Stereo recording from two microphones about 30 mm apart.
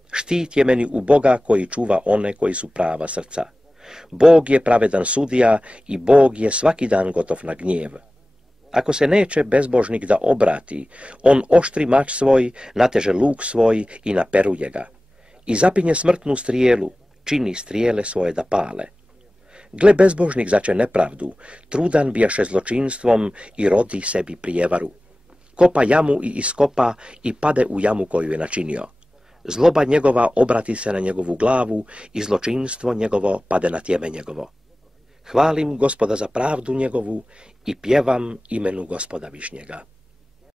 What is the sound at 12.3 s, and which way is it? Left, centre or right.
Speech, right.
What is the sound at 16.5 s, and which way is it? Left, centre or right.
Speech, right.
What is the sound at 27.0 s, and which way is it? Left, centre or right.
Speech, right.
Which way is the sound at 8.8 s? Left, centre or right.
Right.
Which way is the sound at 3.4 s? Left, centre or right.
Centre.